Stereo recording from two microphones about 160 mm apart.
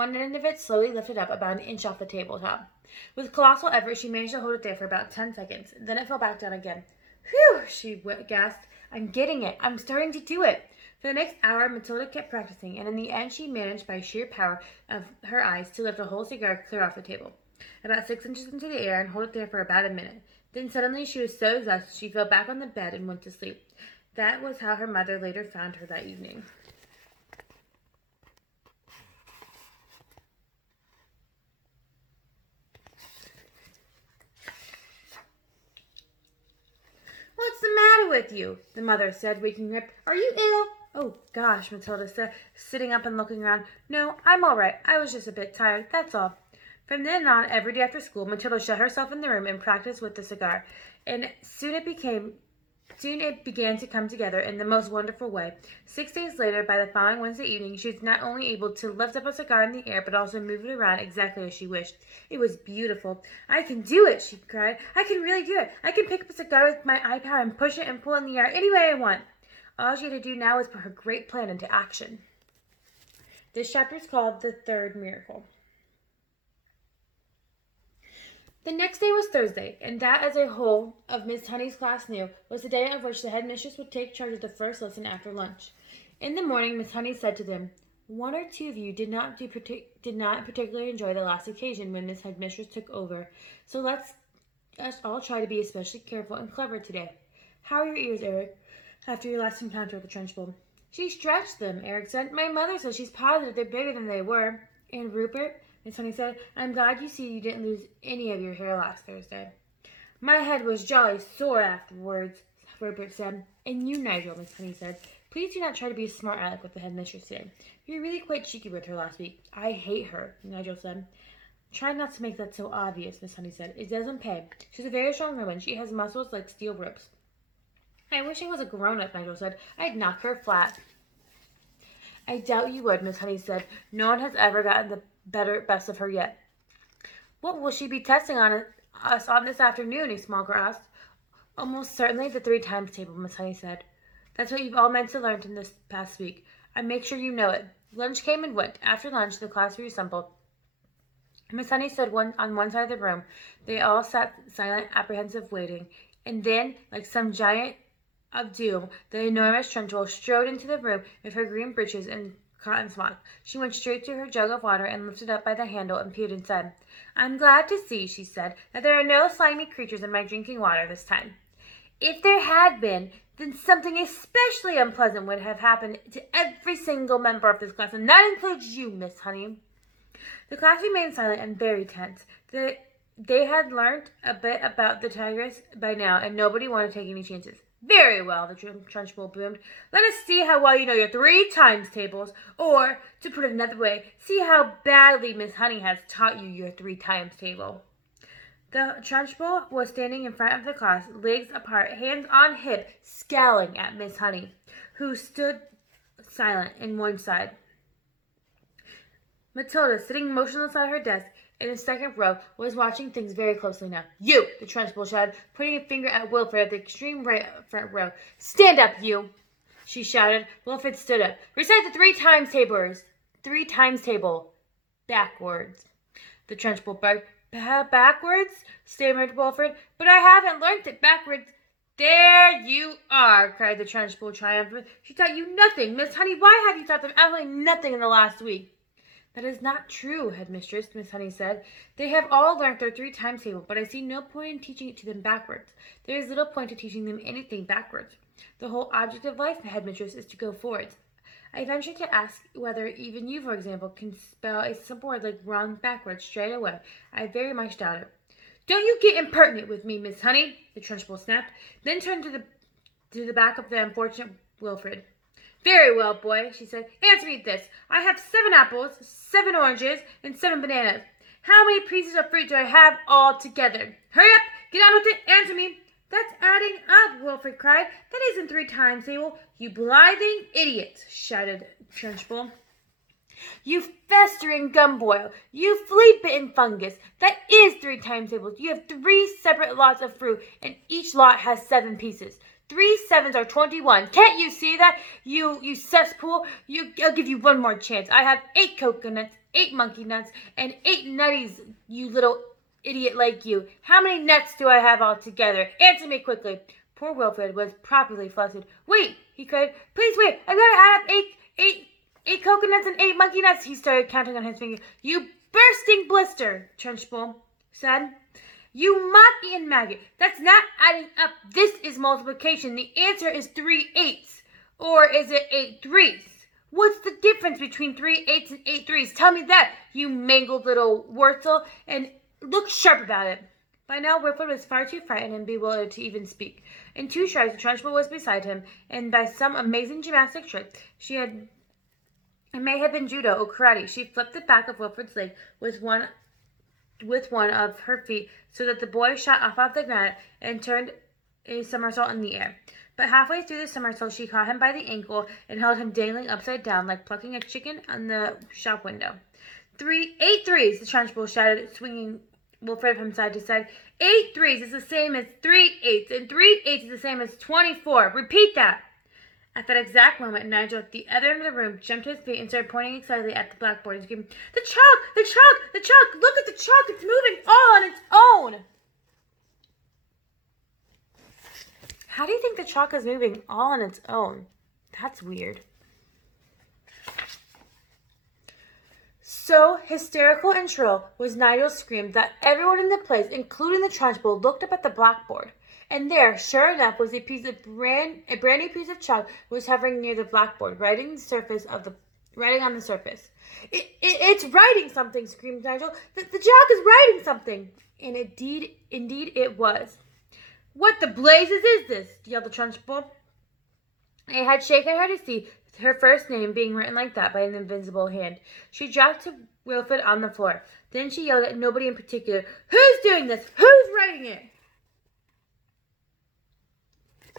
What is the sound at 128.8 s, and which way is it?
Speech, 15° left (ahead or behind).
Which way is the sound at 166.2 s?
10° left (ahead or behind).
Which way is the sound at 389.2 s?
20° left (ahead or behind).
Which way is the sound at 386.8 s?
10° left (ahead or behind).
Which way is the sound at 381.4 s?
Centre (ahead or behind).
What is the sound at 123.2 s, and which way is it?
Speech, 10° left (ahead or behind).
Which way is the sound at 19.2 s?
15° left (ahead or behind).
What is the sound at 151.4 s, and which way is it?
Speech, 15° left (ahead or behind).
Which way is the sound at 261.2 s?
15° left (ahead or behind).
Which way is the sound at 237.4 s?
15° left (ahead or behind).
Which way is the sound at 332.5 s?
15° left (ahead or behind).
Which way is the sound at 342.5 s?
15° left (ahead or behind).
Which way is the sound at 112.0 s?
30° left (ahead or behind).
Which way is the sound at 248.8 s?
15° left (ahead or behind).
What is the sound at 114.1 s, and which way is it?
Speech, 30° left (ahead or behind).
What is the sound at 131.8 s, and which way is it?
A woman's voice, 15° left (ahead or behind).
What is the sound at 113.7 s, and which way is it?
A woman's voice, 10° left (ahead or behind).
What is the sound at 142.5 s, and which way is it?
Speech, 15° left (ahead or behind).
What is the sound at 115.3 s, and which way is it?
A woman's voice, 10° left (ahead or behind).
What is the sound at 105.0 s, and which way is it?
Speech, 40° left (ahead or behind).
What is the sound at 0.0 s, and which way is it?
A woman's voice, 15° left (ahead or behind).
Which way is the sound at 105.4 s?
15° left (ahead or behind).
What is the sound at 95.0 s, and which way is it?
A woman's voice, 15° left (ahead or behind).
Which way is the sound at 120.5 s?
10° left (ahead or behind).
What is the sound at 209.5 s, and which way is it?
A woman's voice, 15° left (ahead or behind).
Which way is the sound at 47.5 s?
15° left (ahead or behind).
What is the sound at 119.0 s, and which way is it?
Speech, 10° left (ahead or behind).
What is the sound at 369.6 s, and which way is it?
Speech, 10° left (ahead or behind).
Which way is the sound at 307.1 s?
15° left (ahead or behind).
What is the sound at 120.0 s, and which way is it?
Speech, 30° left (ahead or behind).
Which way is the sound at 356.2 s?
10° left (ahead or behind).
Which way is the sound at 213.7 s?
15° left (ahead or behind).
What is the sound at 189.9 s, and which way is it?
A woman's voice, 15° left (ahead or behind).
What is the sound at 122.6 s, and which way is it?
Speech, 30° left (ahead or behind).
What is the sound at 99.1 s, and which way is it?
A woman's voice, 15° left (ahead or behind).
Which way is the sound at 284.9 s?
15° left (ahead or behind).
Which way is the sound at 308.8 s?
10° left (ahead or behind).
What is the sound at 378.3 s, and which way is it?
Speech, 35° left (ahead or behind).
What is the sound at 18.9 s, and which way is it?
Speech, 30° left (ahead or behind).